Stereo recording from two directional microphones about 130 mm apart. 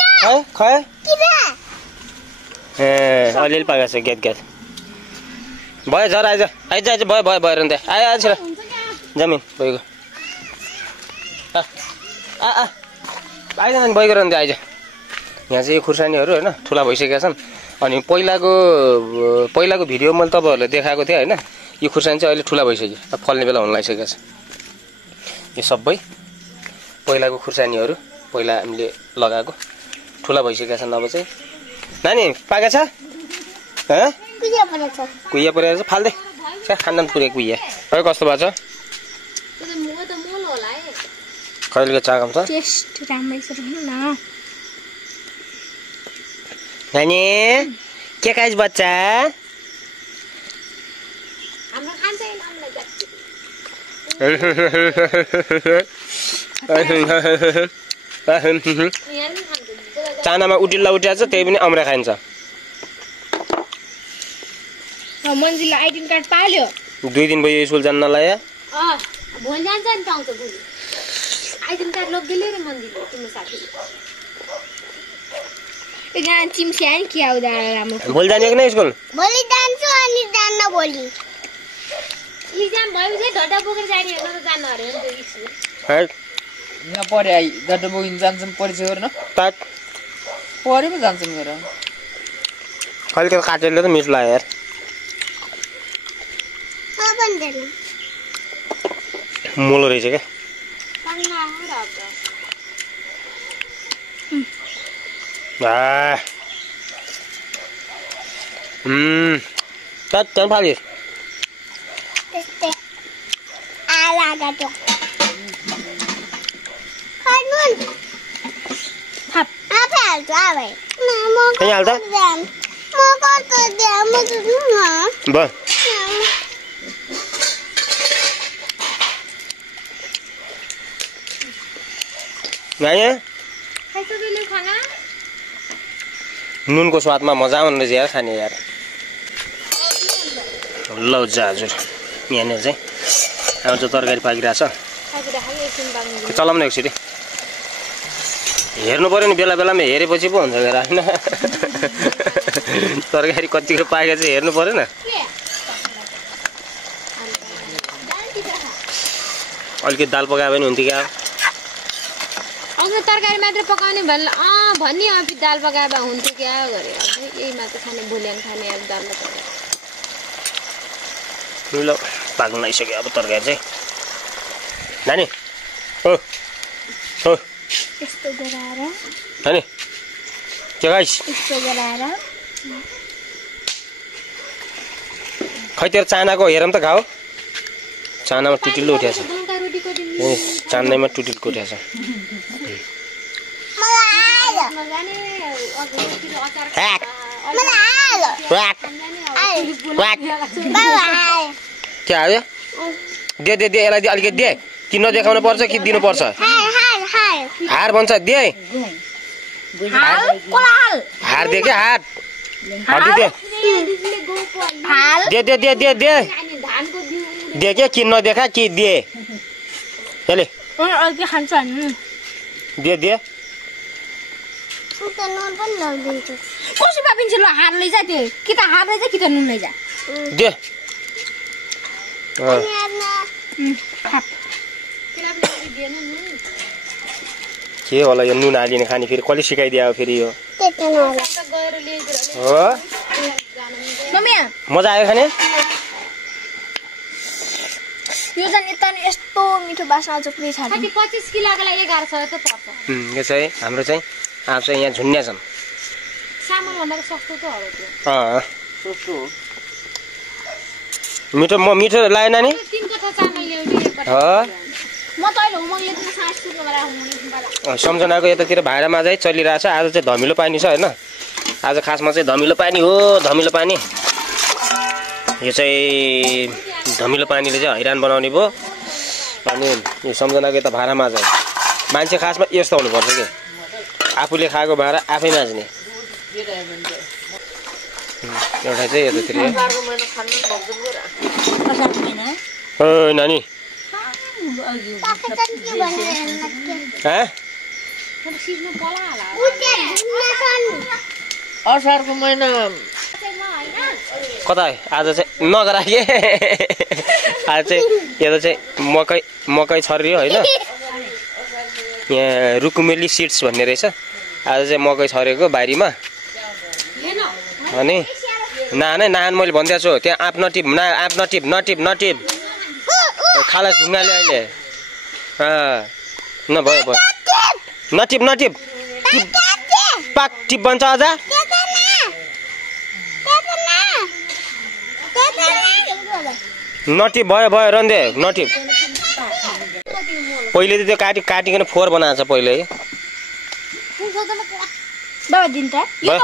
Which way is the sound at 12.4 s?
35° right (ahead or behind).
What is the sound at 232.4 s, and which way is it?
Speech, 25° right (ahead or behind).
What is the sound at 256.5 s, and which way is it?
Speech, 35° right (ahead or behind).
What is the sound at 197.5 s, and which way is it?
Babbling, 10° right (ahead or behind).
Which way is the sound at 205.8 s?
Centre (ahead or behind).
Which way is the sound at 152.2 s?
15° right (ahead or behind).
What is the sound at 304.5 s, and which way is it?
Speech, 10° right (ahead or behind).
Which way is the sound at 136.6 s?
5° right (ahead or behind).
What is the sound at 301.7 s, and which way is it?
Speech, 90° left.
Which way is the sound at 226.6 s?
55° left (ahead or behind).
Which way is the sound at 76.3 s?
90° left.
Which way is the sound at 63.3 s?
40° left (ahead or behind).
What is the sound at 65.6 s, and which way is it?
A woman's voice, 90° left.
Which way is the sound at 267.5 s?
Centre (ahead or behind).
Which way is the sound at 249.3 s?
15° left (ahead or behind).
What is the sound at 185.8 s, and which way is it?
A man's voice, 5° right (ahead or behind).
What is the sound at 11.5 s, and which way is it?
Speech, 45° right (ahead or behind).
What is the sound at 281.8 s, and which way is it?
Cutlery, 10° right (ahead or behind).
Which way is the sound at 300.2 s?
5° left (ahead or behind).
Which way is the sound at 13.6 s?
45° right (ahead or behind).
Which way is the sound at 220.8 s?
15° left (ahead or behind).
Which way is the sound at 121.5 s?
5° left (ahead or behind).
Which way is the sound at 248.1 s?
65° left (ahead or behind).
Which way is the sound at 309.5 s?
10° right (ahead or behind).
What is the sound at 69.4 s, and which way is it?
Speech, 40° left (ahead or behind).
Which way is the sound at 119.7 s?
5° right (ahead or behind).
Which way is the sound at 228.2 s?
15° left (ahead or behind).